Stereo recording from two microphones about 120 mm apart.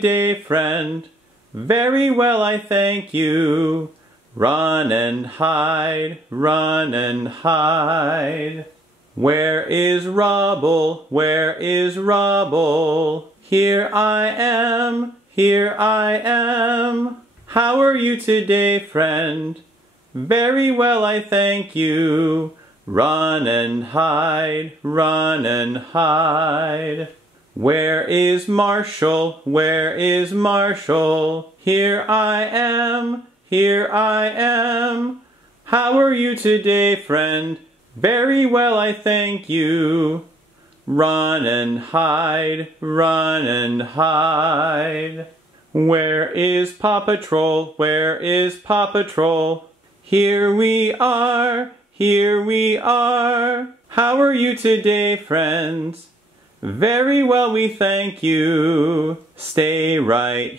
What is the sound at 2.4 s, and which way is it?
Mantra, 35° right (ahead or behind).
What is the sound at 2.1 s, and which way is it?
Mantra, 20° right (ahead or behind).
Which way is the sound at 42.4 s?
25° right (ahead or behind).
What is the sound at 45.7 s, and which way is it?
Speech, 25° right (ahead or behind).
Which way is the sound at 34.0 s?
50° right (ahead or behind).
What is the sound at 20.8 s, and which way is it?
Speech, 20° right (ahead or behind).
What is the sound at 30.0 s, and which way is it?
Mantra, 25° right (ahead or behind).